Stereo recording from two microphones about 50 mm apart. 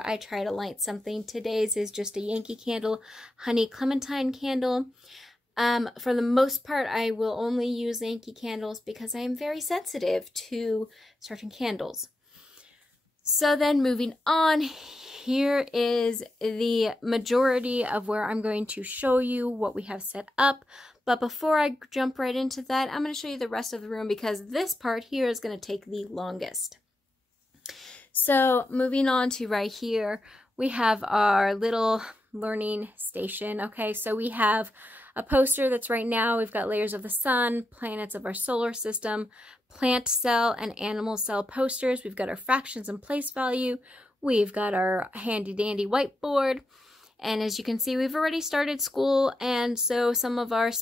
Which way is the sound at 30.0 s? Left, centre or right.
Centre.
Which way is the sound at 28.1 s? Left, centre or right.
Left.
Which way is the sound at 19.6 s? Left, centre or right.
Right.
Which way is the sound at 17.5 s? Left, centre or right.
Right.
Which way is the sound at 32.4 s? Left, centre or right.
Right.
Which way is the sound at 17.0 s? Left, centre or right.
Centre.